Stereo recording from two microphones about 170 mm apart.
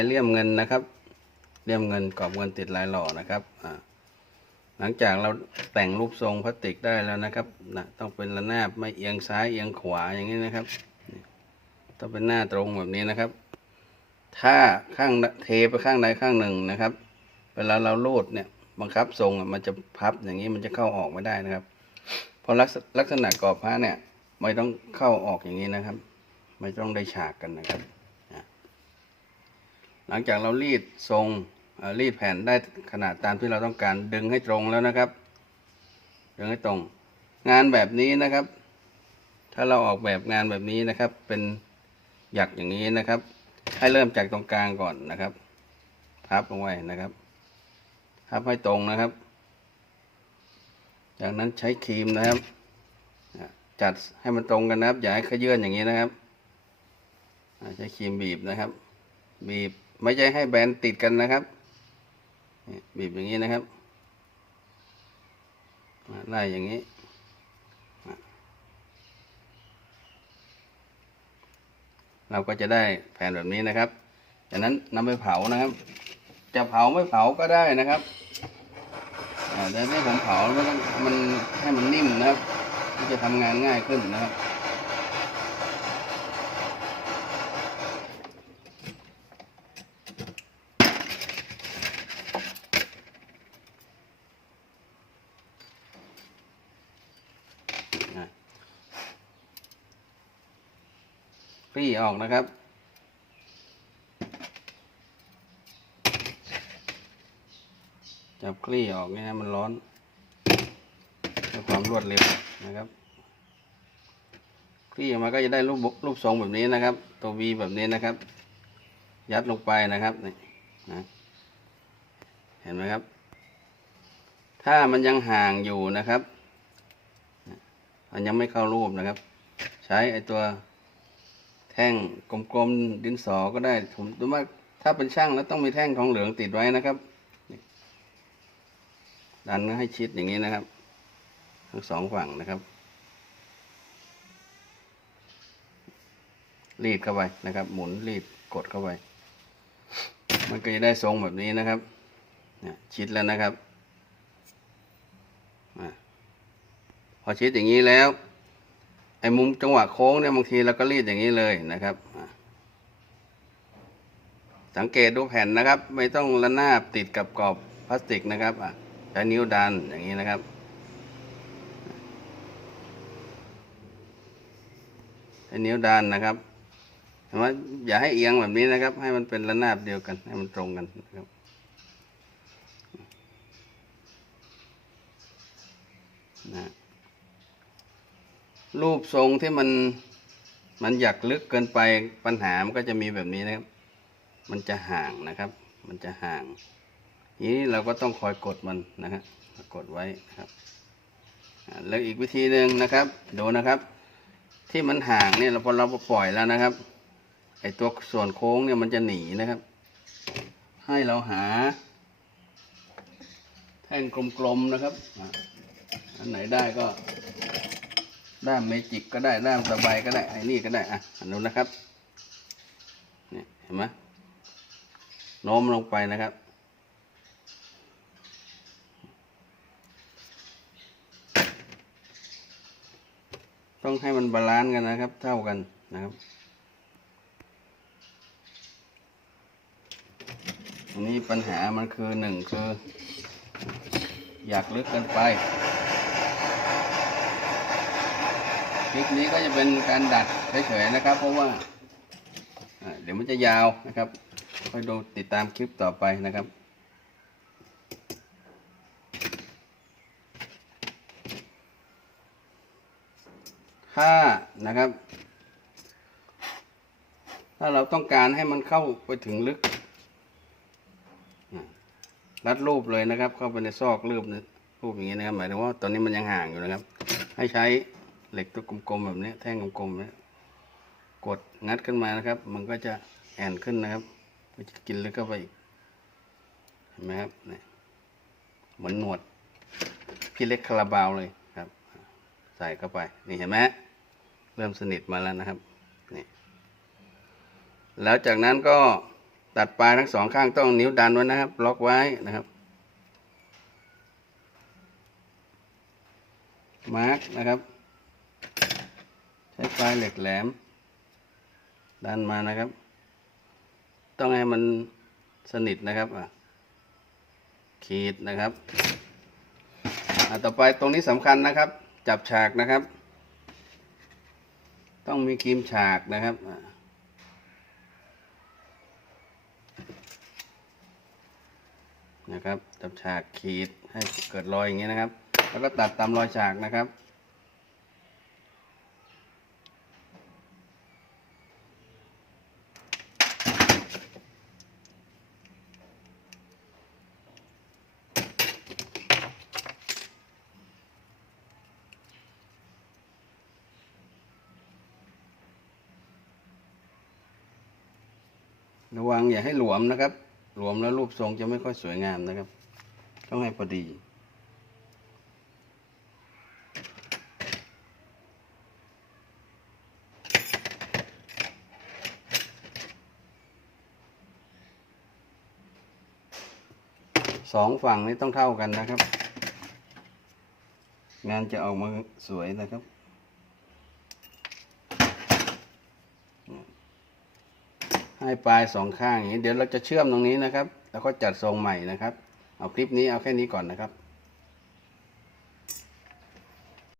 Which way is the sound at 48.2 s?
15° left (ahead or behind).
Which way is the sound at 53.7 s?
10° left (ahead or behind).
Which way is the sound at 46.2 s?
10° left (ahead or behind).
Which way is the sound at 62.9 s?
5° left (ahead or behind).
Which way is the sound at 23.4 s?
5° left (ahead or behind).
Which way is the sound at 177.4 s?
Centre (ahead or behind).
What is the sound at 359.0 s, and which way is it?
Speech, 10° left (ahead or behind).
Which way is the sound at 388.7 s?
15° left (ahead or behind).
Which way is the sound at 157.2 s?
5° left (ahead or behind).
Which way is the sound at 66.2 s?
5° left (ahead or behind).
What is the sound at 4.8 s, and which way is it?
Speech, 10° left (ahead or behind).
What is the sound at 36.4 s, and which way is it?
A man's voice, 10° left (ahead or behind).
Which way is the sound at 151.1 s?
5° left (ahead or behind).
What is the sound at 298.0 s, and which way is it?
Speech, centre (ahead or behind).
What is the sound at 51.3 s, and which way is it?
Speech, 20° left (ahead or behind).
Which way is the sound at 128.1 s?
Centre (ahead or behind).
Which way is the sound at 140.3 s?
Centre (ahead or behind).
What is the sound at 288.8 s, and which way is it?
Speech, 10° left (ahead or behind).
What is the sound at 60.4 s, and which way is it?
Speech, 5° left (ahead or behind).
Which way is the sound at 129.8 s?
5° left (ahead or behind).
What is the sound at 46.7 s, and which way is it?
Speech, 10° left (ahead or behind).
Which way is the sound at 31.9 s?
Centre (ahead or behind).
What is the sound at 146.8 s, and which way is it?
Speech, 5° left (ahead or behind).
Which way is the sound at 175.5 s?
Centre (ahead or behind).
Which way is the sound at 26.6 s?
15° left (ahead or behind).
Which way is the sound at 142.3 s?
10° left (ahead or behind).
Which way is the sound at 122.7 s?
Centre (ahead or behind).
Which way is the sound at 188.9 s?
5° left (ahead or behind).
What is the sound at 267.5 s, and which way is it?
A man's voice, 20° left (ahead or behind).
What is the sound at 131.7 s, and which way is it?
Speech, 15° left (ahead or behind).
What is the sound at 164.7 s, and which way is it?
A man's voice, centre (ahead or behind).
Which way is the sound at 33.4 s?
5° left (ahead or behind).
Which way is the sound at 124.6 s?
Centre (ahead or behind).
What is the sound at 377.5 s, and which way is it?
Speech, 20° left (ahead or behind).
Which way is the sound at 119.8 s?
5° left (ahead or behind).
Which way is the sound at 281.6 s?
10° left (ahead or behind).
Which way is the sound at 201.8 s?
Centre (ahead or behind).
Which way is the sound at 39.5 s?
10° left (ahead or behind).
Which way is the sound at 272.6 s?
10° left (ahead or behind).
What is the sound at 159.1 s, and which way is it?
Speech, 5° left (ahead or behind).